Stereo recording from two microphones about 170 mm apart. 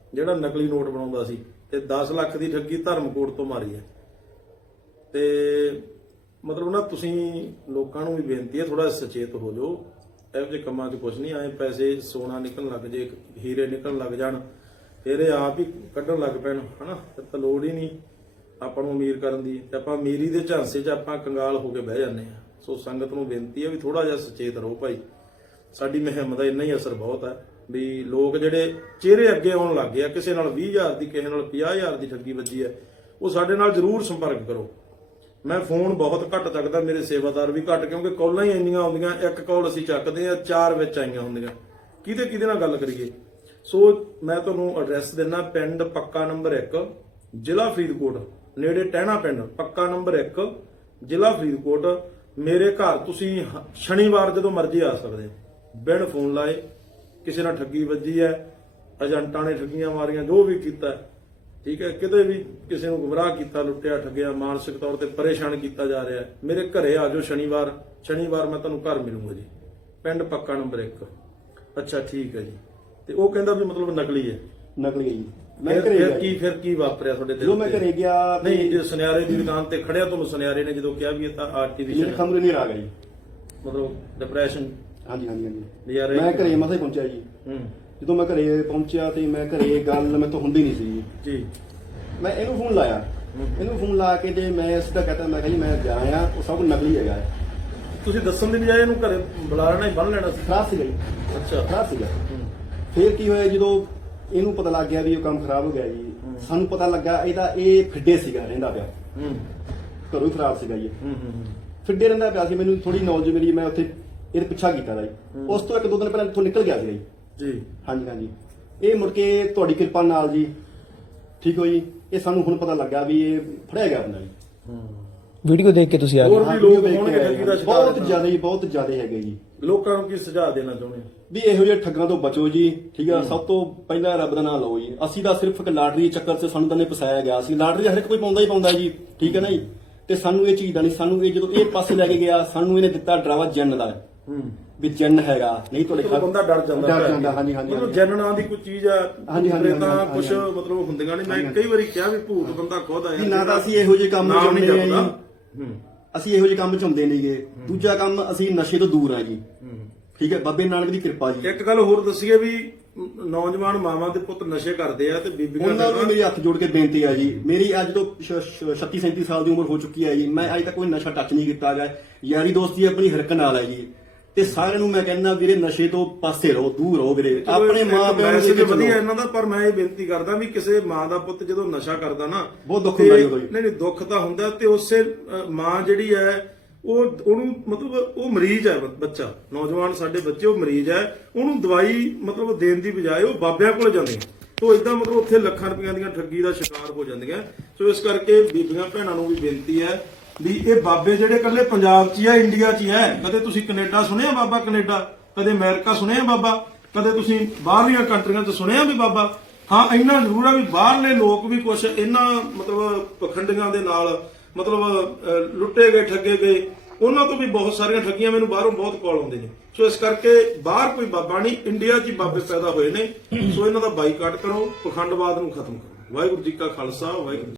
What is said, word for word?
ਜਿਹੜਾ ਨਕਲੀ ਨੋਟ ਬਣਾਉਂਦਾ ਸੀ ਤੇ ਦਸ ਲੱਖ ਦੀ ਠੱਗੀ ਧਰਮਕੋਟ ਤੋਂ ਮਾਰੀ ਹੈ। ਤੇ ਮਤਲਬ ਨਾ ਤੁਸੀਂ ਲੋਕਾਂ ਨੂੰ ਵੀ ਬੇਨਤੀ ਹੈ ਥੋੜਾ ਸੁਚੇਤ ਹੋ ਜਾਓ, ਇਹੋ ਜਿਹੇ ਕੰਮਾਂ 'ਚ ਕੁਝ ਨਹੀਂ। ਆਏ ਪੈਸੇ ਸੋਨਾ ਨਿਕਲਣ ਲੱਗ ਜੇ, ਹੀਰੇ ਨਿਕਲਣ ਲੱਗ ਜਾਣ, ਫਿਰ ਇਹ ਆਪ ਹੀ ਕੱਢਣ ਲੱਗ ਪੈਣ ਹਨਾ, ਤਾਂ ਲੋੜ ਹੀ ਨਹੀਂ ਆਪਾਂ ਨੂੰ ਅਮੀਰ ਕਰਨ ਦੀ। ਤੇ ਆਪਾਂ ਅਮੀਰੀ ਦੇ ਝਾਂਸੇ 'ਚ ਆਪਾਂ ਕੰਗਾਲ ਹੋ ਕੇ ਬਹਿ ਜਾਂਦੇ ਹਾਂ। ਸੋ ਸੰਗਤ ਨੂੰ ਬੇਨਤੀ ਹੈ ਵੀ ਥੋੜਾ ਜਿਹਾ ਸੁਚੇਤ ਰਹੋ ਭਾਈ। ਸਾਡੀ ਮੁਹਿੰਮ ਦਾ ਇੰਨਾ ਹੀ ਅਸਰ ਬਹੁਤ ਹੈ ਵੀ ਲੋਕ ਜਿਹੜੇ ਚਿਹਰੇ ਅੱਗੇ ਆਉਣ ਲੱਗ ਗਏ ਆ, ਕਿਸੇ ਨਾਲ ਵੀਹ ਹਜ਼ਾਰ ਦੀ, ਕਿਸੇ ਨਾਲ ਪੰਜਾਹ ਹਜ਼ਾਰ ਦੀ ਠੱਗੀ ਵੱਜੀ ਹੈ, ਉਹ ਸਾਡੇ ਨਾਲ ਜ਼ਰੂਰ ਸੰਪਰਕ ਕਰੋ। ਮੈਂ ਫੋਨ ਬਹੁਤ ਘੱਟ ਚੱਕਦਾ, ਮੇਰੇ ਸੇਵਾਦਾਰ ਵੀ ਘੱਟ, ਕਿਉਂਕਿ ਕਾਲਾਂ ਹੀ ਇੰਨੀਆਂ ਆਉਂਦੀਆਂ। ਇੱਕ ਕਾਲ ਅਸੀਂ ਚੱਕਦੇ ਆ, ਚਾਰ ਵਿੱਚ ਆਈਆਂ ਹੁੰਦੀਆਂ, ਕਿਹਦੇ ਕਿਹਦੇ ਨਾਲ ਗੱਲ ਕਰੀਏ। ਸੋ ਮੈਂ ਤੁਹਾਨੂੰ ਐਡਰੈਸ ਦਿੰਦਾ, ਪਿੰਡ ਪੱਕਾ ਨੰਬਰ ਇੱਕ, ਜ਼ਿਲ੍ਹਾ ਫਰੀਦਕੋਟ, ਨੇੜੇ ਟਹਿਣਾ ਪਿੰਡ, ਪੱਕਾ ਨੰਬਰ ਇੱਕ, ਜ਼ਿਲ੍ਹਾ ਫਰੀਦਕੋਟ। ਮੇਰੇ ਘਰ ਤੁਸੀਂ ਸ਼ਨੀਵਾਰ ਜਦੋਂ ਮਰਜ਼ੀ ਆ ਸਕਦੇ, ਬਿਨ ਫੋਨ ਲਾਏ। ਕਿਸੇ ਨਾਲ ਠੱਗੀ ਵੱਜੀ ਹੈ, ਏਜੰਟਾਂ ਨੇ ਠੱਗੀਆਂ ਮਾਰੀਆਂ, ਜੋ ਵੀ ਕੀਤਾ ਠੀਕ ਹੈ, ਕਿਤੇ ਵੀ ਕਿਸੇ ਨੂੰ ਗੁੰਮਰਾਹ ਕੀਤਾ, ਲੁੱਟਿਆ, ਠੱਗਿਆ, ਮਾਨਸਿਕ ਤੌਰ ਤੇ ਪਰੇਸ਼ਾਨ ਕੀਤਾ ਜਾ ਰਿਹਾ, ਮੇਰੇ ਘਰੇ ਆ ਜਾਓ ਸ਼ਨੀਵਾਰ। ਸ਼ਨੀਵਾਰ ਮੈਂ ਤੁਹਾਨੂੰ ਘਰ ਮਿਲੂੰਗਾ ਜੀ, ਪਿੰਡ ਪੱਕਾ ਨੰਬਰ ਇੱਕ। ਅੱਛਾ ਠੀਕ ਹੈ ਜੀ। ਤੇ ਉਹ ਕਹਿੰਦਾ ਵੀ ਮਤਲਬ ਨਕਲੀ ਹੈ? ਨਕਲੀ ਹੈ ਜੀ। ਮੈਂ ਘਰੇ ਕੀ ਫਿਰ ਕੀ ਵਾਪਰਿਆ ਤੁਹਾਡੇ ਤੇ? ਜਦੋਂ ਮੈਂ ਘਰੇ ਗਿਆ, ਨਹੀਂ ਜੇ ਸੁਨਿਆਰੇ ਦੀ ਦੁਕਾਨ ਤੇ ਖੜਿਆ, ਤੁਹਾਨੂੰ ਸੁਨਿਆਰੇ ਨੇ ਜਦੋਂ ਕਿਹਾ ਵੀ ਇਹ ਤਾਂ ਆਰਟੀਫੀਸ਼ੀਅਲ ਖਮਰੇ ਨਹੀਂ ਆ ਗਈ, ਮਤਲਬ ਡਿਪਰੈਸ਼ਨ? ਹਾਂਜੀ ਹਾਂਜੀ ਹਾਂਜੀ। ਮੈਂ ਘਰੇ ਮਸਾਂ ਹੀ ਪਹੁੰਚਿਆ ਜੀ। ਹੂੰ। ਜਦੋਂ ਮੈਂ ਘਰੇ ਪਹੁੰਚਿਆ ਤੇ ਮੈਂ ਘਰੇ ਗੱਲ ਮੇਰੇ ਤੋਂ ਹੁੰਦੀ ਨਹੀਂ ਸੀ ਜੀ। ਮੈਂ ਇਹਨੂੰ ਫੋਨ ਲਾਇਆ, ਇਹਨੂੰ ਫੋਨ ਲਾ ਕੇ ਤੇ ਮੈਂ ਸਿੱਧਾ ਕਹਤਾ, ਮੈਂ ਕਿਹਾ ਜੀ ਮੈਂ ਗਿਆ ਆ, ਉਹ ਸਭ ਨਕਲੀ ਹੈਗਾ। ਤੁਸੀਂ ਦੱਸਣ ਦੀ ਬਜਾਏ ਇਹਨੂੰ ਘਰੇ ਬੁਲਾ ਲੈਣਾ ਹੀ, ਬੰਨ ਲੈਣਾ ਸੀ? ਖਰਾਬ ਸੀਗਾ ਜੀ। ਅੱਛਾ ਖਰਾਬ ਸੀਗਾ। ਫਿਰ ਕੀ ਹੋਇਆ, ਜਦੋਂ ਇਹਨੂੰ ਪਤਾ ਲੱਗ ਗਿਆ ਵੀ ਉਹ ਕੰਮ ਖਰਾਬ ਹੋ ਗਿਆ ਜੀ, ਸਾਨੂੰ ਪਤਾ ਲੱਗਾ ਇਹਦਾ ਇਹ ਫਿੱਡੇ ਸੀਗਾ, ਰਹਿੰਦਾ ਪਿਆ ਘਰੋਂ ਹੀ ਖਰਾਬ ਸੀਗਾ ਜੀ, ਫਿੱਡੇ ਰਹਿੰਦਾ ਪਿਆ ਸੀ। ਮੈਨੂੰ ਥੋੜੀ ਨੌਲੇਜ ਮਿਲੀ, ਮੈਂ ਉੱਥੇ ਇਹਦਾ ਪਿੱਛਾ ਕੀਤਾ ਜੀ। ਉਸ ਤੋਂ ਇੱਕ ਦੋ ਦਿਨ ਪਹਿਲਾਂ ਇੱਥੋਂ ਨਿਕਲ ਗਿਆ ਸੀਗਾ ਜੀ। ਹਾਂਜੀ ਹਾਂਜੀ। ਇਹ ਮੁੜ ਕੇ ਤੁਹਾਡੀ ਕਿਰਪਾ ਨਾਲ ਜੀ ਠੀਕ ਹੋਈ, ਇਹ ਸਾਨੂੰ ਹੁਣ ਪਤਾ ਲੱਗਾ ਵੀ ਇਹ ਫੜਿਆ ਗਿਆ ਬੰਦਾ ਜੀ। ਵੀਡੀਓ ਦੇਖ ਕੇ ਤੁਸੀਂ ਆ ਗਏ? ਹੋਰ ਵੀ ਲੋਕ ਹੋਣਗੇ ਠੱਗੀ ਦਾ ਸ਼ਿਕਾਰ? ਬਹੁਤ ਜ਼ਿਆਦਾ ਜੀ, ਬਹੁਤ ਜ਼ਿਆਦਾ ਹੈਗੇ ਜੀ। ਲੋਕਾਂ ਨੂੰ ਕੀ ਸੁਝਾਅ ਦੇਣਾ ਚਾਹੁੰਦੇ ਵੀ ਇਹੋ ਜਿਹੇ ਠੱਗਾਂ ਤੋਂ ਬਚੋ ਜੀ? ਠੀਕ ਆ, ਸਭ ਤੋਂ ਪਹਿਲਾਂ ਰੱਬ ਦਾ ਨਾਮ ਲਓ ਜੀ। ਅਸੀਂ ਤਾਂ ਸਿਰਫ ਇੱਕ ਲਾਟਰੀ ਚੱਕਰ 'ਚ ਸਾਨੂੰ ਤਾਂ ਨਹੀਂ ਫਸਾਇਆ ਗਿਆ ਸੀ। ਲਾਟਰੀ ਹਰ ਇੱਕ ਕੋਈ ਪਾਉਂਦਾ ਹੀ ਪਾਉਂਦਾ ਜੀ, ਠੀਕ ਹੈ ਨਾ ਜੀ। ਤੇ ਸਾਨੂੰ ਇਹ ਚੀਜ਼ ਦਾ ਨਹੀਂ, ਸਾਨੂੰ ਇਹ ਜਦੋਂ ਇਹ ਪਾਸੇ ਲੈ ਕੇ ਗਿਆ, ਸਾਨੂੰ ਇਹਨੇ ਦਿੱਤਾ ਡਰਾਵਾ ਜਿੰਨ ਦਾ ਵੀ ਜਿੰਨ ਹੈਗਾ, ਨਹੀਂ ਤੁਹਾਡੇ ਬੰਦਾ ਡਰ ਜਾਂਦਾ ਡਰ ਜਾਂਦਾ। ਹਾਂਜੀ ਹਾਂਜੀ। ਮਤਲਬ ਜਿੰਨ ਨਾਂ ਦੀ ਕੋਈ ਚੀਜ਼ ਆ? ਹਾਂਜੀ ਹਾਂਜੀ। ਤਾਂ ਕੁਝ ਮਤਲਬ ਹੁੰਦੀਆਂ ਨਹੀਂ। ਮੈਂ ਕਈ ਵਾਰੀ ਕਿਹਾ ਵੀ ਭੂਤ ਬੰਦਾ ਖੁਦ ਆਇਆ ਨਾ, ਤਾਂ ਅਸੀਂ ਇਹੋ ਜਿਹੇ ਕੰਮ ਨਹੀਂ ਕਰਦੇ, ਅਸੀਂ ਇਹੋ ਜਿਹੇ ਕੰਮ ਚ ਹੁੰਦੇ ਨਹੀਂਗੇ। ਦੂਜਾ ਕੰਮ, ਅਸੀਂ ਨਸ਼ੇ ਤੋਂ ਦੂਰ ਆ ਜੀ, ਠੀਕ ਹੈ, ਬਾਬੇ ਨਾਨਕ ਦੀ ਕਿਰਪਾ ਜੀ। ਇੱਕ ਗੱਲ ਹੋਰ ਦੱਸੀਏ ਵੀ ਨੌਜਵਾਨ ਮਾਵਾਂ ਦੇ ਪੁੱਤ ਨਸ਼ੇ ਕਰਦੇ ਆ ਤੇ ਬੀਬੀਆਂ, ਉਹਨਾਂ ਨੂੰ ਮੇਰੀ ਹੱਥ ਜੋੜ ਕੇ ਬੇਨਤੀ ਆ ਜੀ। ਮੇਰੀ ਅੱਜ ਤੋਂ ਛੱਤੀ ਸੈਂਤੀ ਸਾਲ ਦੀ ਉਮਰ ਹੋ ਚੁੱਕੀ ਹੈ ਜੀ, ਮੈਂ ਅੱਜ ਤੱਕ ਕੋਈ ਨਸ਼ਾ ਟੱਚ ਨਹੀਂ ਕੀਤਾ ਹੈਗਾ। ਯਾਰੀ ਦੋਸਤੀ ਆਪਣੀ ਹਰਕਤ ਨਾਲ ਹੈ ਜੀ। ਤੇ ਸਾਰਿਆਂ ਨੂੰ ਮੈਂ ਕਹਿੰਦਾ ਵੀਰੇ, ਨਸ਼ੇ ਤੋਂ ਪਾਸੇ ਰਹੋ, ਦੂਰ ਰਹੋ ਵੀਰੇ, ਆਪਣੇ ਮਾਂ ਪਿਓ ਨੂੰ ਵਧੀਆ ਇਹਨਾਂ ਦਾ। ਪਰ ਮੈਂ ਇਹ ਬੇਨਤੀ ਕਰਦਾ ਵੀ ਕਿਸੇ ਮਾਂ ਦਾ ਪੁੱਤ ਜਦੋਂ ਨਸ਼ਾ ਕਰਦਾ ਨਾ, ਬਹੁਤ ਦੁੱਖ ਹੁੰਦਾ ਜੀ। ਨਹੀਂ ਨਹੀਂ, ਦੁੱਖ ਤਾਂ ਹੁੰਦਾ। ਤੇ ਉਸੇ ਮਾਂ ਜਿਹੜੀ ਹੈ ਉਹ ਉਹਨੂੰ ਮਤਲਬ ਉਹ ਮਰੀਜ਼ ਹੈ ਬੱਚਾ, ਨੌਜਵਾਨ ਸਾਡੇ ਬੱਚੇ ਉਹ ਮਰੀਜ਼ ਹੈ, ਉਹਨੂੰ ਦਵਾਈ ਮਤਲਬ ਦੇਣ ਦੀ ਬਜਾਏ ਉਹ ਬਾਬਿਆਂ ਕੋਲ ਜਾਂਦੇ ਤੋ ਇਦਾਂ ਮਤਲਬ ਉੱਥੇ ਲੱਖਾਂ ਰੁਪਈਆਂ ਦੀਆਂ ਠੱਗੀ ਦਾ ਸ਼ਿਕਾਰ ਹੋ ਜਾਂਦੀਆਂ। ਸੋ ਇਸ ਕਰਕੇ ਬੀਬੀਆਂ ਭੈਣਾਂ ਨੂੰ ਵੀ ਬੇਨਤੀ ਹੈ ਵੀ ਇਹ ਬਾਬੇ ਜਿਹੜੇ ਇਕੱਲੇ ਪੰਜਾਬ 'ਚ ਹੀ ਆ, ਇੰਡੀਆ 'ਚ ਹੀ ਹੈ। ਕਦੇ ਤੁਸੀਂ ਕੈਨੇਡਾ ਸੁਣਿਆ ਬਾਬਾ ਕੈਨੇਡਾ? ਕਦੇ ਅਮਰੀਕਾ ਸੁਣਿਆ ਬਾਬਾ? ਕਦੇ ਤੁਸੀਂ ਬਾਹਰਲੀਆਂ ਕੰਟਰੀਆਂ 'ਚ ਸੁਣਿਆ ਵੀ ਬਾਬਾ? ਹਾਂ, ਇੰਨਾ ਜ਼ਰੂਰ ਆ ਵੀ ਬਾਹਰਲੇ ਲੋਕ ਵੀ ਕੁਛ ਇਹਨਾਂ ਮਤਲਬ ਪਖੰਡੀਆਂ ਦੇ ਨਾਲ ਮਤਲਬ ਲੁੱਟੇ ਗਏ, ਠੱਗੇ ਗਏ। ਉਹਨਾਂ ਤੋਂ ਵੀ ਬਹੁਤ ਸਾਰੀਆਂ ਠੱਗੀਆਂ ਮੈਨੂੰ ਬਾਹਰੋਂ ਬਹੁਤ ਕਾਲ ਆਉਂਦੇ ਨੇ। ਸੋ ਇਸ ਕਰਕੇ ਬਾਹਰ ਕੋਈ ਬਾਬਾ ਨਹੀਂ, ਇੰਡੀਆ 'ਚ ਹੀ ਬਾਬੇ ਪੈਦਾ ਹੋਏ ਨੇ। ਸੋ ਇਹਨਾਂ ਦਾ ਬਾਈਕਾਟ ਕਰੋ, ਪਖੰਡਵਾਦ ਨੂੰ ਖਤਮ ਕਰੋ। ਵਾਹਿਗੁਰੂ ਜੀ ਕਾ ਖਾਲਸਾ, ਵਾਹਿਗੁਰੂ।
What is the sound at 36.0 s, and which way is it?
A man's voice, centre (ahead or behind).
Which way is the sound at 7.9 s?
Centre (ahead or behind).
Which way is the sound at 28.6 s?
Centre (ahead or behind).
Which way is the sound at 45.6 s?
5° right (ahead or behind).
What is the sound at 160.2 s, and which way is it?
A man's voice, 15° left (ahead or behind).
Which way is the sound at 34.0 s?
Centre (ahead or behind).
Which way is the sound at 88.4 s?
10° left (ahead or behind).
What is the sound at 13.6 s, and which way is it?
A man's voice, centre (ahead or behind).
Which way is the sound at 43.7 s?
10° right (ahead or behind).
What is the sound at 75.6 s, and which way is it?
A man's voice, 10° right (ahead or behind).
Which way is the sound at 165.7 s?
15° left (ahead or behind).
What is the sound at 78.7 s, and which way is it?
A man's voice, 10° right (ahead or behind).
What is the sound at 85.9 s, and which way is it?
A man's voice, 10° right (ahead or behind).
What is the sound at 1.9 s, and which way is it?
A man's voice, centre (ahead or behind).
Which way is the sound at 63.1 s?
10° right (ahead or behind).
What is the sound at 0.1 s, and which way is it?
A man's voice, 5° right (ahead or behind).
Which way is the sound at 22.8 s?
Centre (ahead or behind).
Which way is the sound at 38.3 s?
5° right (ahead or behind).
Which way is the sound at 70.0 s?
5° right (ahead or behind).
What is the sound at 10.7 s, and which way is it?
A man's voice, 10° right (ahead or behind).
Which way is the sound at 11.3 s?
Centre (ahead or behind).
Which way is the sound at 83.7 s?
10° right (ahead or behind).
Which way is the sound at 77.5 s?
10° left (ahead or behind).